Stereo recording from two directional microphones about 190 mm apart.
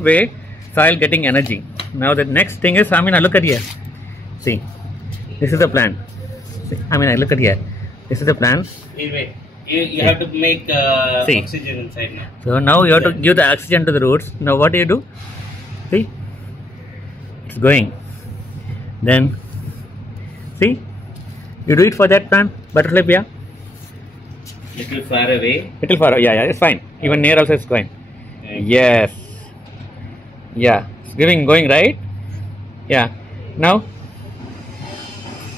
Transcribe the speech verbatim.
way soil getting energy. Now the next thing is, I mean, I look at here. See, this is the plan. See, I mean, I look at here. This is the plan. Anyway, you, you have to make uh, oxygen inside now. So now you have to give the oxygen to the roots. Now what do you do? See, it's going. Then, see, you do it for that plant, butterfly pea. Little far away. Little far away. Yeah, yeah, it's fine. Even near also it's going. Okay. Yes. Yeah, it's giving, going right. Yeah. Now,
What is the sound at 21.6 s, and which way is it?
Speech, 15° left (ahead or behind).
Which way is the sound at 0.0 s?
5° left (ahead or behind).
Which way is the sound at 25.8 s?
10° left (ahead or behind).